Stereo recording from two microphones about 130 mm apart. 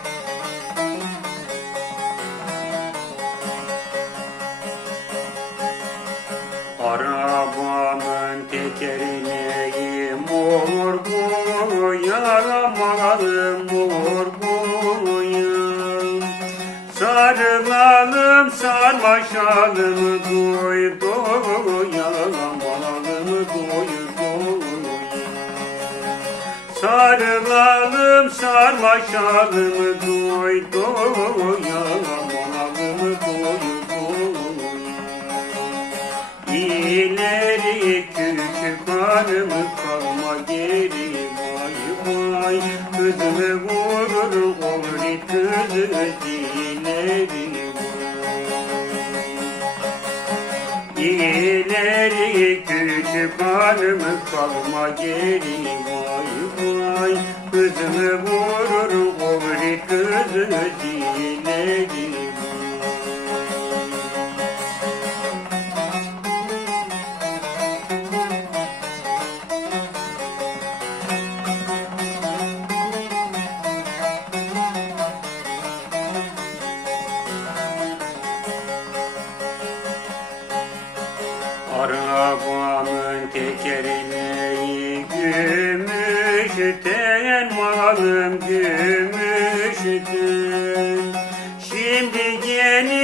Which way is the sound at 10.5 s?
25° right (ahead or behind).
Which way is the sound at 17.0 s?
Centre (ahead or behind).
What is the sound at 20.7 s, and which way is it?
Music, centre (ahead or behind).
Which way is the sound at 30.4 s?
Centre (ahead or behind).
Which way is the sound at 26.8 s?
Centre (ahead or behind).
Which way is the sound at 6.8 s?
Centre (ahead or behind).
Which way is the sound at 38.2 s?
Centre (ahead or behind).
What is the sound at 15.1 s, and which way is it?
Music, 15° right (ahead or behind).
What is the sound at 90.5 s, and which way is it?
Music, 15° right (ahead or behind).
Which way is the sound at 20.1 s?
15° right (ahead or behind).